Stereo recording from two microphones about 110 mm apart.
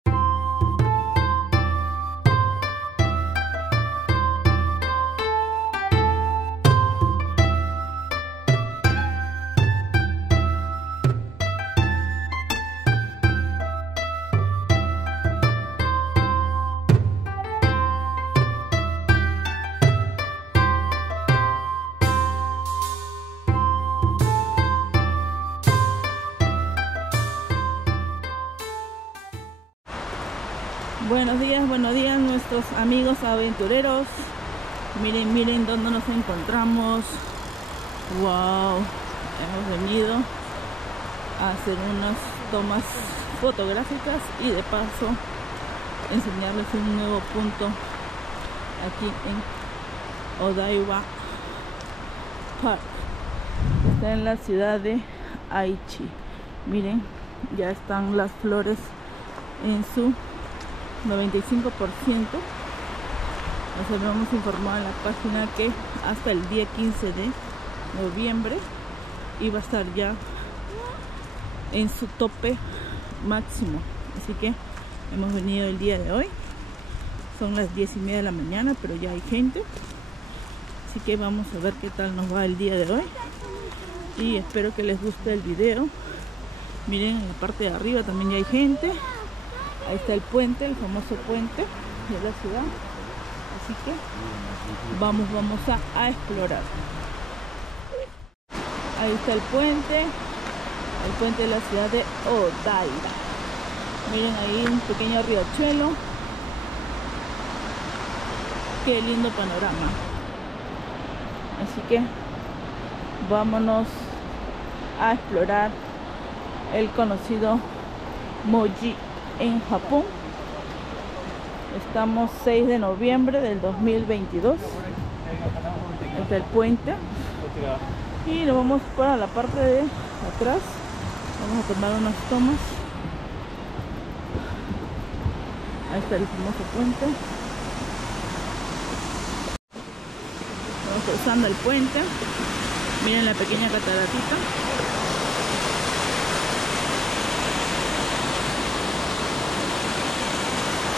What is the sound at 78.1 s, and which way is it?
Speech, 30° left (ahead or behind).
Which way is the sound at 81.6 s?
30° left (ahead or behind).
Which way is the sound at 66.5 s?
25° left (ahead or behind).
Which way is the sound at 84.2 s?
25° left (ahead or behind).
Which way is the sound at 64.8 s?
Centre (ahead or behind).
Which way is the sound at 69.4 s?
25° left (ahead or behind).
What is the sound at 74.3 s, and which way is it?
Speech, 20° left (ahead or behind).